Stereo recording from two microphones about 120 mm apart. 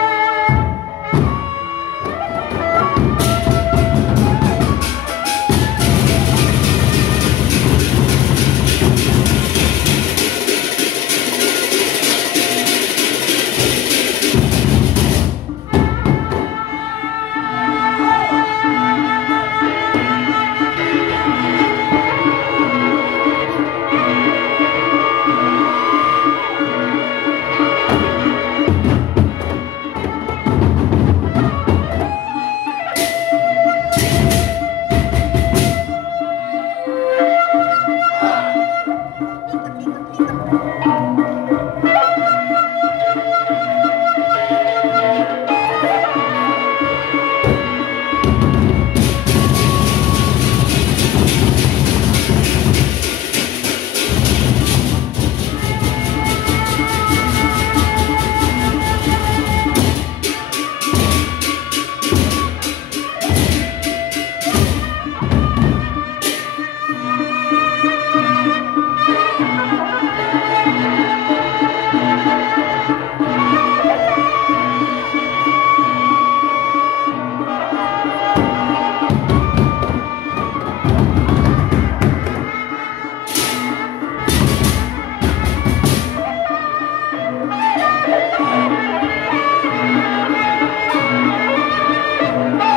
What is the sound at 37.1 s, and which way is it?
Music, 30° right (ahead or behind).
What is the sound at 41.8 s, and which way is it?
Music, 25° right (ahead or behind).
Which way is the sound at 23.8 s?
25° right (ahead or behind).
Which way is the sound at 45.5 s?
30° right (ahead or behind).